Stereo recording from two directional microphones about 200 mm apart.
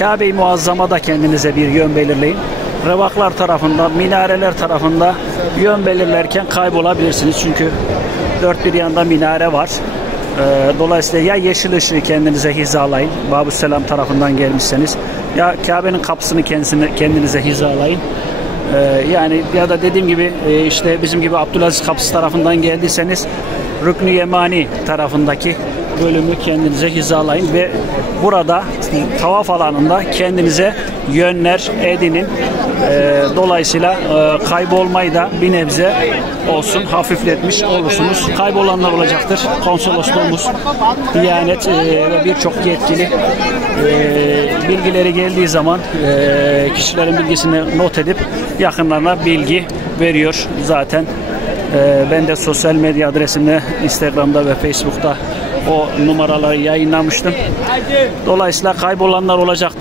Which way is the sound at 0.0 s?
15° right (ahead or behind).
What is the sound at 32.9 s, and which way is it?
Speech, 10° right (ahead or behind).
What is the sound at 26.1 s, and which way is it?
Speech, 30° right (ahead or behind).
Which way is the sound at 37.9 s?
35° right (ahead or behind).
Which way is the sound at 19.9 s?
20° right (ahead or behind).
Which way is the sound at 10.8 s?
15° right (ahead or behind).